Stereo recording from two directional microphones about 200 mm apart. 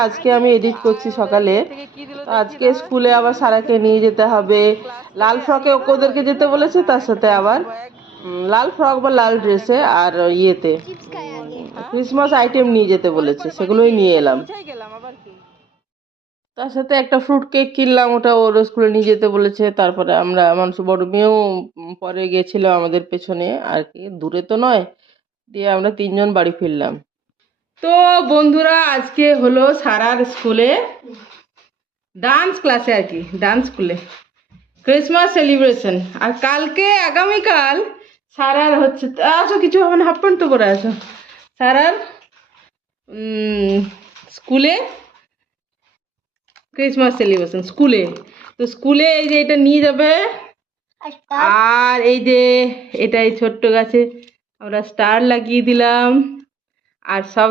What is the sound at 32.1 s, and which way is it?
A woman's voice, 10° left (ahead or behind).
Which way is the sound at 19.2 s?
15° right (ahead or behind).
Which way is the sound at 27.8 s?
5° left (ahead or behind).